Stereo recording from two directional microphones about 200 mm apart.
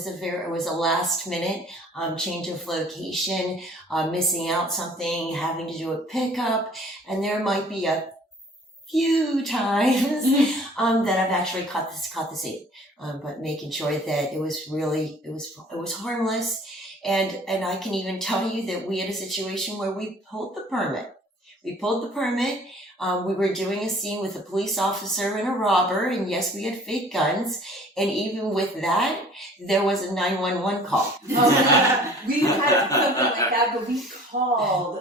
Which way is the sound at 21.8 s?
Centre (ahead or behind).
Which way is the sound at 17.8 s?
Centre (ahead or behind).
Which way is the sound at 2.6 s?
Centre (ahead or behind).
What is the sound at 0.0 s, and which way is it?
A woman's voice, centre (ahead or behind).